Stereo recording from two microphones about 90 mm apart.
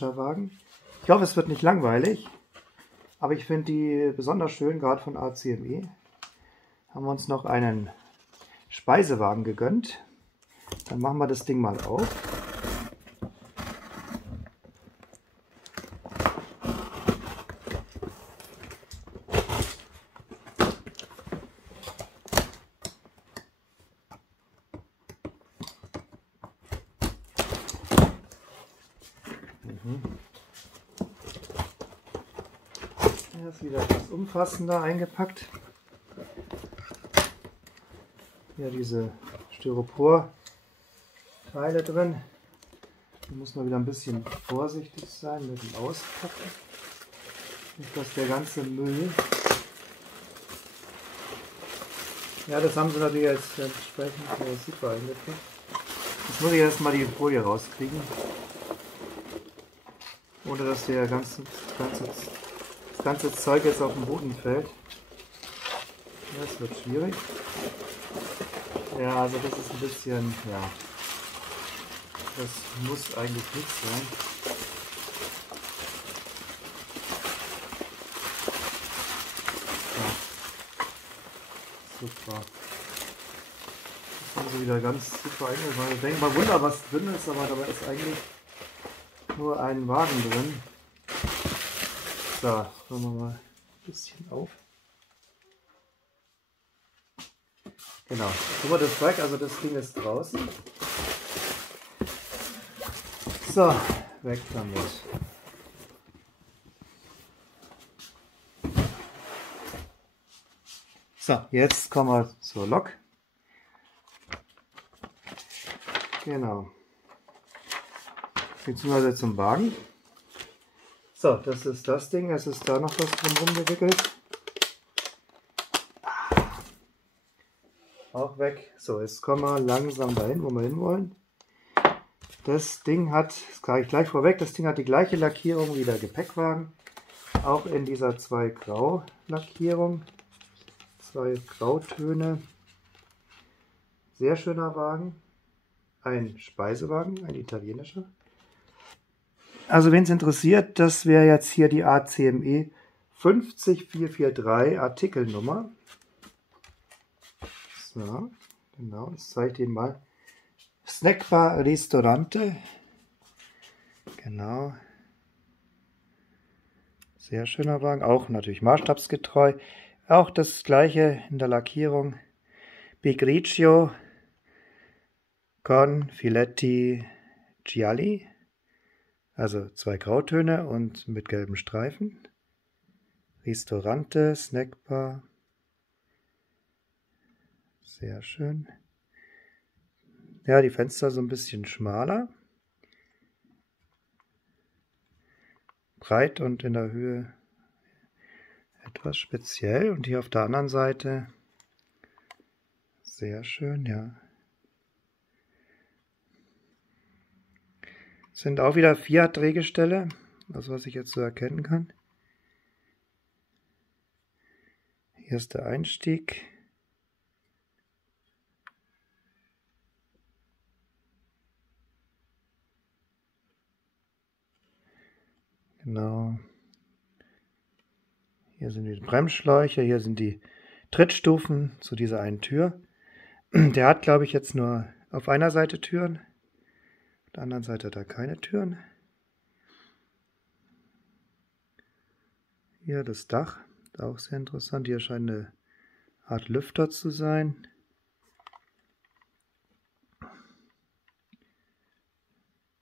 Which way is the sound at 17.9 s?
10° right (ahead or behind).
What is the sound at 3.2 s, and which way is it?
Speech, 15° left (ahead or behind).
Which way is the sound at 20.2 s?
15° right (ahead or behind).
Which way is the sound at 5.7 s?
20° right (ahead or behind).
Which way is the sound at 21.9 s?
35° right (ahead or behind).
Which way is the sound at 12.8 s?
20° right (ahead or behind).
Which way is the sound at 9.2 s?
10° left (ahead or behind).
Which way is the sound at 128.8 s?
5° left (ahead or behind).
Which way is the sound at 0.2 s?
10° left (ahead or behind).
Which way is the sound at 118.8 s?
15° left (ahead or behind).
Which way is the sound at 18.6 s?
30° right (ahead or behind).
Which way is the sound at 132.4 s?
10° left (ahead or behind).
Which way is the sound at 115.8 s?
10° right (ahead or behind).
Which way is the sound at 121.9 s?
5° right (ahead or behind).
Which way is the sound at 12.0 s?
35° right (ahead or behind).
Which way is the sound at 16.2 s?
30° right (ahead or behind).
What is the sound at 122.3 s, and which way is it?
Speech, 5° left (ahead or behind).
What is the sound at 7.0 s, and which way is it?
Speech, 15° left (ahead or behind).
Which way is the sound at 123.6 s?
Centre (ahead or behind).